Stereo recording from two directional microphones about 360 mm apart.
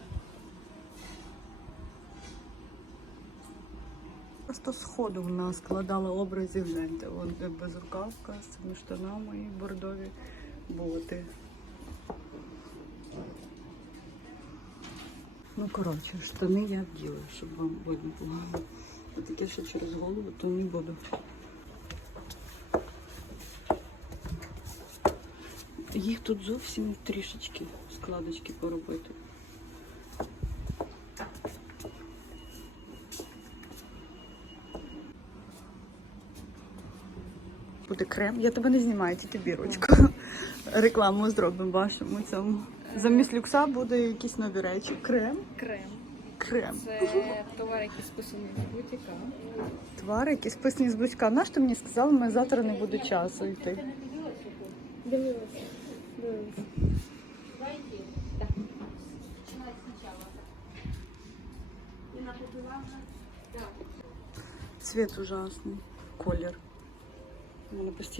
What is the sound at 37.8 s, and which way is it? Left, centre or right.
Speech, centre.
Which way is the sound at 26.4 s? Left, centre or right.
Centre.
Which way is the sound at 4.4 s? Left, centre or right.
Centre.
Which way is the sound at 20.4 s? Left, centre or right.
Centre.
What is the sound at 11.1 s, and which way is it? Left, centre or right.
Speech, centre.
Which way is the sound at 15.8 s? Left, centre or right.
Centre.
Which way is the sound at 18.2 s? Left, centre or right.
Centre.